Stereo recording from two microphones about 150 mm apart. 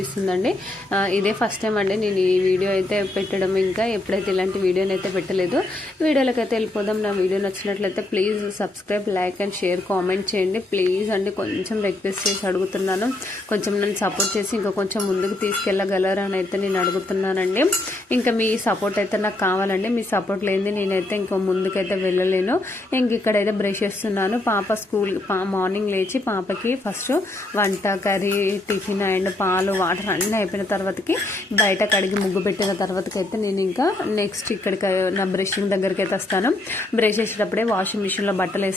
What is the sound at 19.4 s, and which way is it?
A woman's voice, 15° left (ahead or behind).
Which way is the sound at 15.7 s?
15° left (ahead or behind).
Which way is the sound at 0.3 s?
5° left (ahead or behind).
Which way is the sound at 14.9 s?
5° left (ahead or behind).